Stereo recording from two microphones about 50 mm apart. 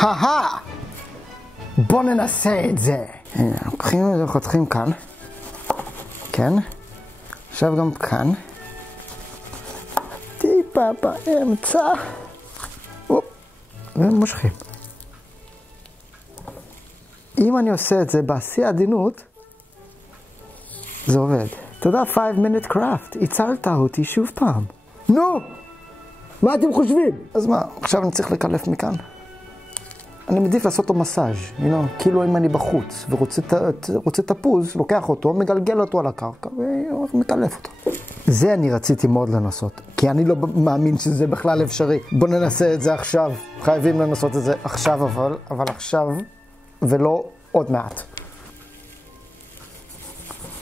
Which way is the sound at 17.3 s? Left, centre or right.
Left.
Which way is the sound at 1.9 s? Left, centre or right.
Left.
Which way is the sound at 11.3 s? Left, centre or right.
Left.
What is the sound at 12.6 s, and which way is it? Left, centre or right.
Music, left.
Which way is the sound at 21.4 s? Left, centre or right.
Left.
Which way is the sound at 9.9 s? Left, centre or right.
Left.